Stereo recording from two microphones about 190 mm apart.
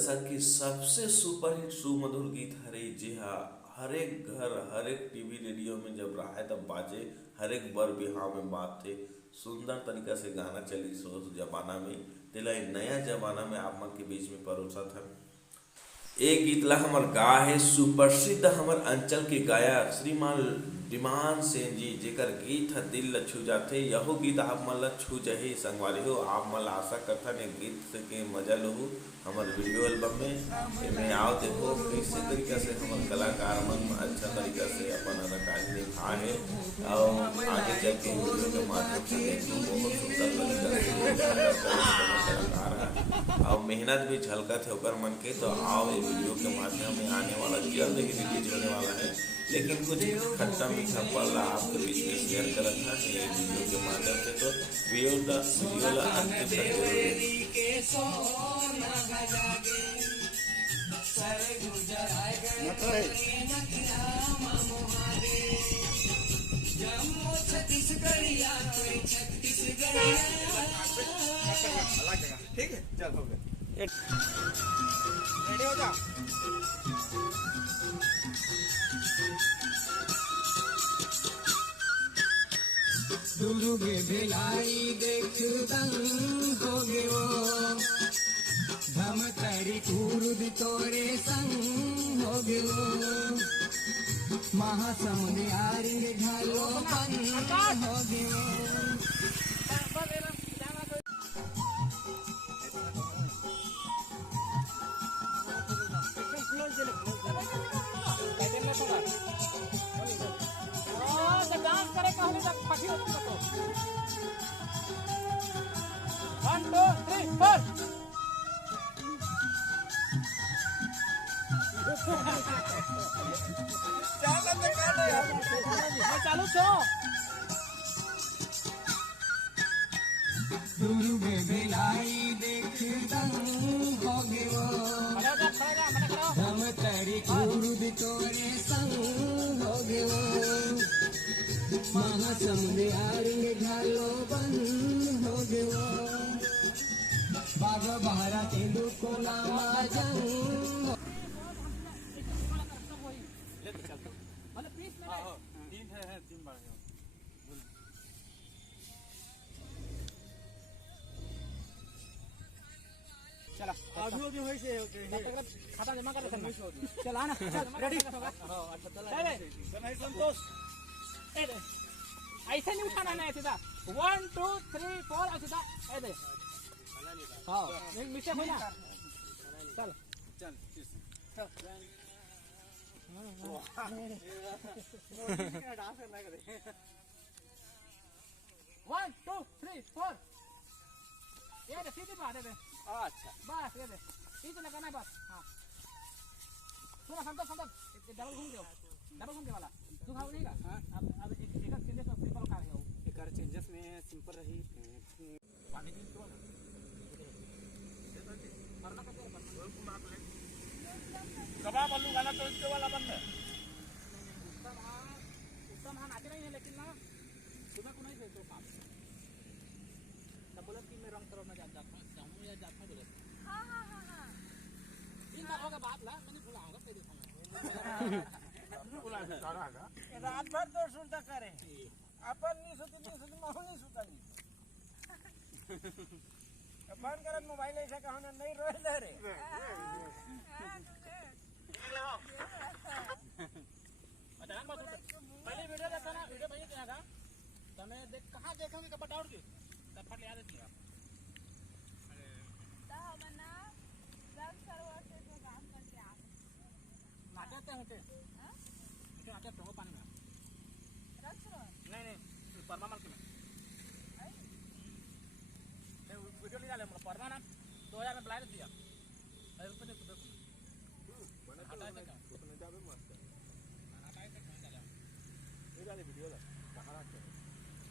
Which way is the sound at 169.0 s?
40° right (ahead or behind).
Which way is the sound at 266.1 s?
15° right (ahead or behind).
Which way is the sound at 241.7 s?
10° left (ahead or behind).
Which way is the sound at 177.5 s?
25° right (ahead or behind).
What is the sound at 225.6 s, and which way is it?
Speech, 25° right (ahead or behind).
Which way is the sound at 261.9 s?
5° right (ahead or behind).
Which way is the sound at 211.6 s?
Centre (ahead or behind).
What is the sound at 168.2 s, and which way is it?
Speech, 25° right (ahead or behind).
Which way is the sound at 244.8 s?
20° left (ahead or behind).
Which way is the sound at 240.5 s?
10° left (ahead or behind).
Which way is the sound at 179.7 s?
40° right (ahead or behind).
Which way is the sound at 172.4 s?
5° right (ahead or behind).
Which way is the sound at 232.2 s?
5° left (ahead or behind).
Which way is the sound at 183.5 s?
Centre (ahead or behind).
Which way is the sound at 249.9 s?
5° left (ahead or behind).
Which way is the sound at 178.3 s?
35° right (ahead or behind).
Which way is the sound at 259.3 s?
15° left (ahead or behind).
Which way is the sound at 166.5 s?
25° right (ahead or behind).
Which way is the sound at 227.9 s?
Centre (ahead or behind).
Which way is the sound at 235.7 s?
45° right (ahead or behind).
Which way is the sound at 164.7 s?
45° right (ahead or behind).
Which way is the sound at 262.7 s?
5° right (ahead or behind).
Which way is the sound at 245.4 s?
10° right (ahead or behind).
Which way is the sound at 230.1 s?
Centre (ahead or behind).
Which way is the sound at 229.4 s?
5° right (ahead or behind).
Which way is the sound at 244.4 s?
5° right (ahead or behind).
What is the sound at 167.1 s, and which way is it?
Speech, 5° right (ahead or behind).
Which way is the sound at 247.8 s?
15° right (ahead or behind).